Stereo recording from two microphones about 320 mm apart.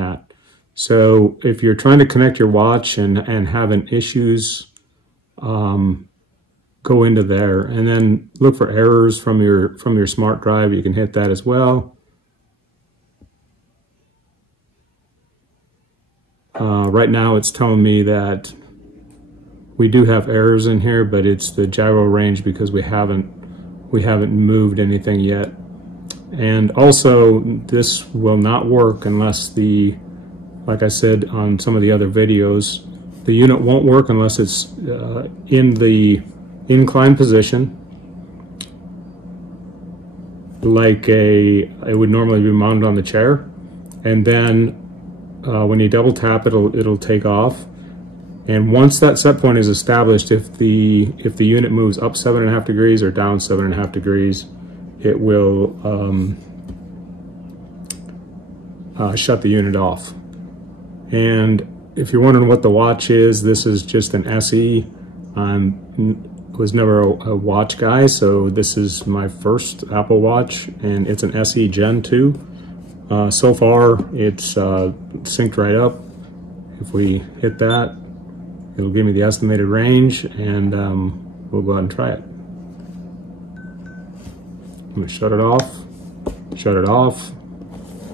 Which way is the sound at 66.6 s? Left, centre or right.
Centre.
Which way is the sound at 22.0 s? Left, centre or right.
Centre.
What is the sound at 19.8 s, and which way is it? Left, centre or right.
Speech, centre.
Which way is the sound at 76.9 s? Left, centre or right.
Centre.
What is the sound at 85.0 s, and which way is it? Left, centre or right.
Speech, centre.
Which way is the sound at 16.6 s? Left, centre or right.
Centre.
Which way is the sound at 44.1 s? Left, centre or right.
Centre.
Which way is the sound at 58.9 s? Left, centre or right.
Centre.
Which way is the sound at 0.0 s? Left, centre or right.
Centre.